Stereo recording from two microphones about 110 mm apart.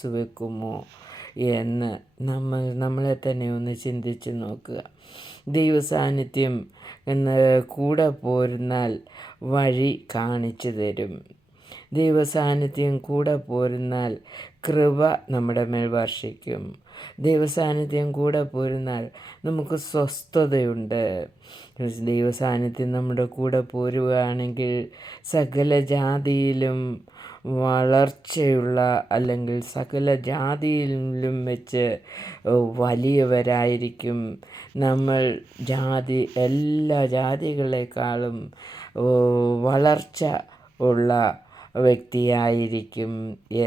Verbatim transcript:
വെക്കുമോ എന്ന് നമ്മൾ നമ്മളെ തന്നെ ഒന്ന് ചിന്തിച്ച് നോക്കുക. ദൈവസാന്നിധ്യം എന്ന് കൂടെ പോരുന്നാൽ വഴി കാണിച്ചു തരും. ദൈവസാന്നിധ്യം കൂടെ പോരുന്നാൽ കൃപ നമ്മുടെ മേൽ വർഷിക്കും. ദൈവസാന്നിധ്യം കൂടെ പോരുന്നാൽ നമുക്ക് സ്വസ്ഥതയുണ്ട്. ദൈവസാന്നിധ്യം നമ്മുടെ കൂടെ പോരുകയാണെങ്കിൽ സകല ജാതിയിലും വളർച്ചയുള്ള അല്ലെങ്കിൽ സകല ജാതിയിലും വെച്ച് വലിയവരായിരിക്കും. നമ്മൾ ജാതി എല്ലാ ജാതികളെക്കാളും വളർച്ച ഉള്ള വ്യക്തിയായിരിക്കും.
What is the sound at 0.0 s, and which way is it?
Speech, 35° left (ahead or behind).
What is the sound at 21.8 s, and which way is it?
Speech, 40° left (ahead or behind).